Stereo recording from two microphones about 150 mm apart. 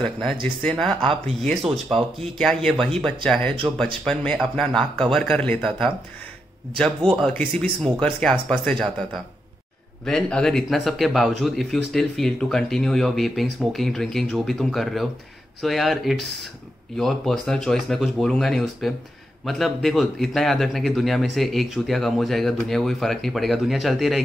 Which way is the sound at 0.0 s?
5° left (ahead or behind).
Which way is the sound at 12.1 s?
5° left (ahead or behind).